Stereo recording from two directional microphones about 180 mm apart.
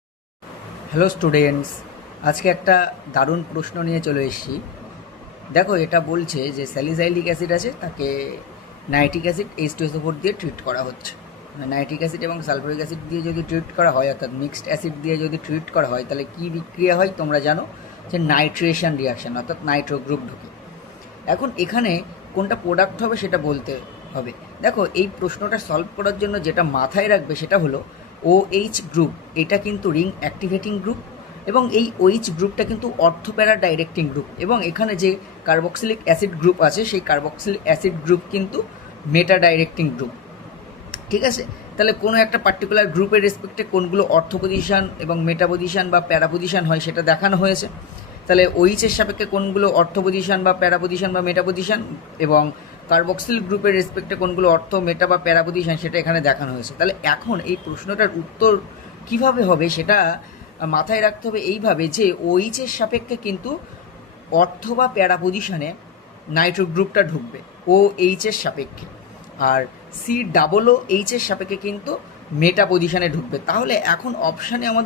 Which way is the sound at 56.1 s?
55° left (ahead or behind).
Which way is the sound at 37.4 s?
50° left (ahead or behind).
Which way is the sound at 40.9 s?
50° left (ahead or behind).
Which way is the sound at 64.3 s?
50° left (ahead or behind).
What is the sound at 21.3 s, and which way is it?
Speech, 50° left (ahead or behind).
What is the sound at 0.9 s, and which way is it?
Speech, 50° left (ahead or behind).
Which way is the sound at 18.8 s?
50° left (ahead or behind).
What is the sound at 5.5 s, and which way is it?
Speech, 50° left (ahead or behind).